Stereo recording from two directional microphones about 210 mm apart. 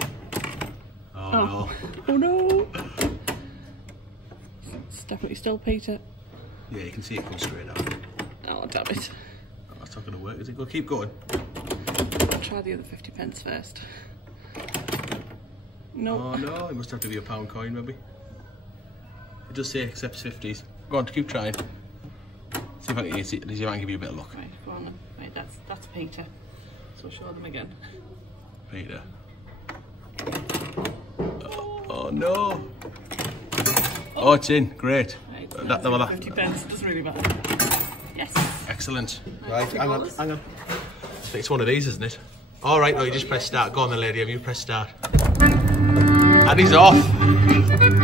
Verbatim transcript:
Oh, oh. no. Oh no. It's definitely still Peter. Yeah, you can see it come straight out. Oh, damn it. Oh, that's not going to work, is it? Go, keep going. I'll try the other fifty pence first. No. Oh no, it must have to be a pound coin maybe. It does say accepts fifties. Go on, keep trying. See if I can see it. See if I can give you a bit of luck. Right, go on then. Right, that's that's Peter. So show them again. Peter. Oh, oh no. Oh. oh, it's in. Great. Right, that, that, that, fifty pence. It doesn't really matter. Yes. Excellent. Right, hang on, hang on. I think it's one of these, isn't it? All right, no, you just press start. Go on then, lady. Have you press start? And he's off.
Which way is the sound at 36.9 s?
35° right (ahead or behind).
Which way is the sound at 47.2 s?
35° right (ahead or behind).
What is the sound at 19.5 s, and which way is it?
Speech, centre (ahead or behind).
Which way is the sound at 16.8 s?
Centre (ahead or behind).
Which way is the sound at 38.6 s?
Centre (ahead or behind).